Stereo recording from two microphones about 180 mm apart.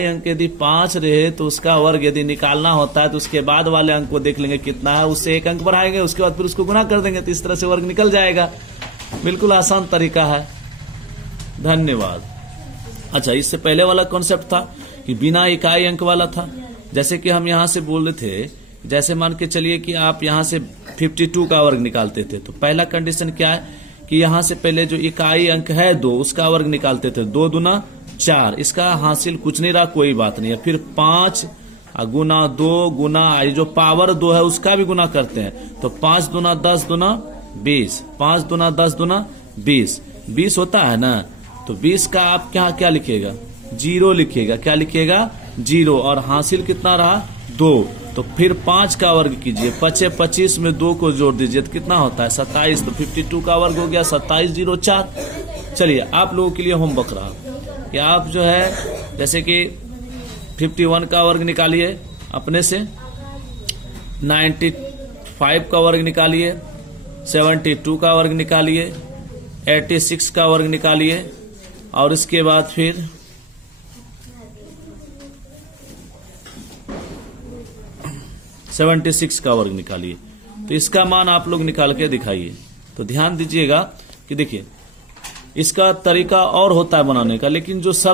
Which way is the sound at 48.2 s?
45° right (ahead or behind).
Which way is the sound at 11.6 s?
40° right (ahead or behind).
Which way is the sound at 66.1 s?
45° right (ahead or behind).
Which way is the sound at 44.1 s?
45° right (ahead or behind).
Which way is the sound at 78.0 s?
45° right (ahead or behind).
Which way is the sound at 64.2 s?
45° right (ahead or behind).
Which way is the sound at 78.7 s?
45° right (ahead or behind).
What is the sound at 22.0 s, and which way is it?
A man's voice, 45° right (ahead or behind).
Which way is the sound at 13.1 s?
40° right (ahead or behind).